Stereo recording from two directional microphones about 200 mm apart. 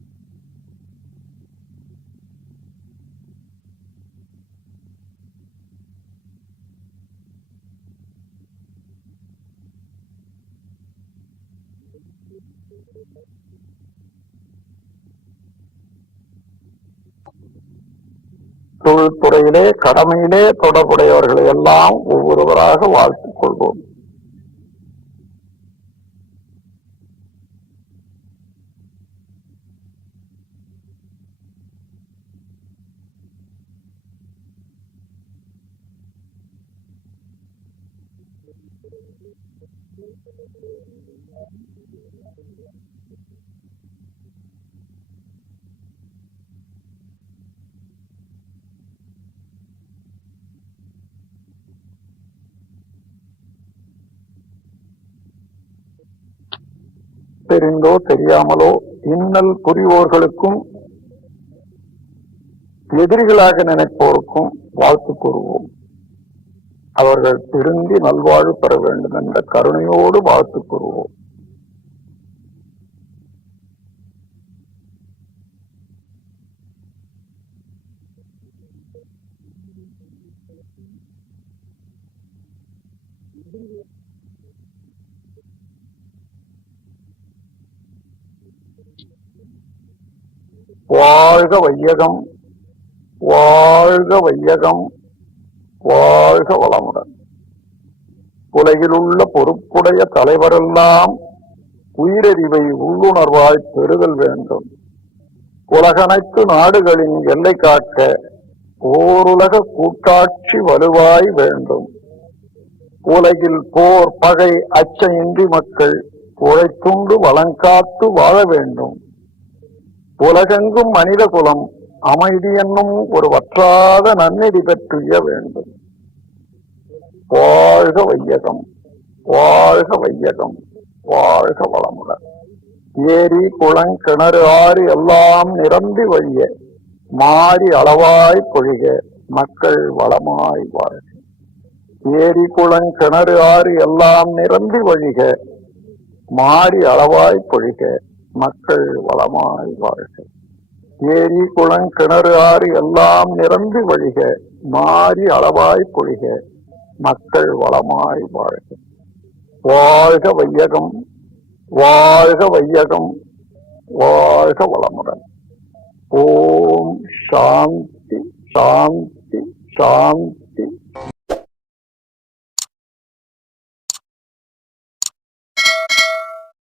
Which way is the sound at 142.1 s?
25° left (ahead or behind).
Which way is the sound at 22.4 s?
25° left (ahead or behind).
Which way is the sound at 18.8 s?
25° left (ahead or behind).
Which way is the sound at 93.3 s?
25° left (ahead or behind).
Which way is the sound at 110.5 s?
25° left (ahead or behind).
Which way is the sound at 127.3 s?
30° left (ahead or behind).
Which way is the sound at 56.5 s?
20° left (ahead or behind).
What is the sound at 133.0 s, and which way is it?
A man's voice, 25° left (ahead or behind).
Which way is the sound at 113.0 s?
25° left (ahead or behind).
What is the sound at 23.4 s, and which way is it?
Music, 30° left (ahead or behind).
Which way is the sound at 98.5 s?
25° left (ahead or behind).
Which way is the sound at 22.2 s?
35° left (ahead or behind).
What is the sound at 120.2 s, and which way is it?
Speech, 25° left (ahead or behind).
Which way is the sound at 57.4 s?
25° left (ahead or behind).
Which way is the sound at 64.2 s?
25° left (ahead or behind).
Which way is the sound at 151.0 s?
25° left (ahead or behind).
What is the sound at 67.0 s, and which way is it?
A man's voice, 25° left (ahead or behind).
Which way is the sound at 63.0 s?
30° left (ahead or behind).